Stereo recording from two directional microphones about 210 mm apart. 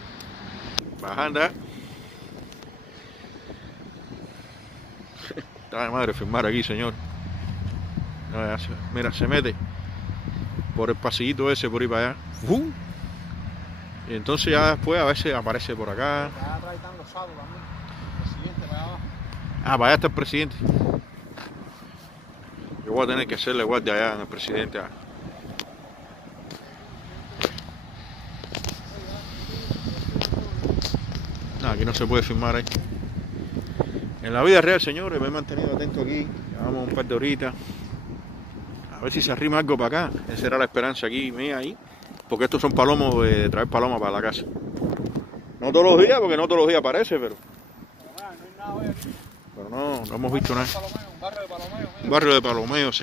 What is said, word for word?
Behind that. Está de madre filmar aquí, señor. Mira, se mete por el pasillito ese por ahí para allá. ¡Uh! Y entonces ya después a veces aparece por acá. Ah, para allá está el presidente. Yo voy a tener que hacerle guardia allá en el presidente. No, aquí no se puede filmar ahí. En la vida real, señores, me he mantenido atento aquí. Llevamos un par de horitas. A ver si se arrima algo para acá. Esa era la esperanza aquí, mía ahí. Porque estos son palomos de traer palomas para la casa. No todos los días, porque no todos los días aparece, pero... Pero no, no hemos visto nada. Un barrio de palomeo, un barrio de palomeo, señor.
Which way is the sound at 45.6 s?
15° left (ahead or behind).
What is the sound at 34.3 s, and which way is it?
Speech, centre (ahead or behind).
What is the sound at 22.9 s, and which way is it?
Speech, centre (ahead or behind).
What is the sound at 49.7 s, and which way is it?
Speech, 15° left (ahead or behind).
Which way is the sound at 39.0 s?
10° left (ahead or behind).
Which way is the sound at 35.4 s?
20° left (ahead or behind).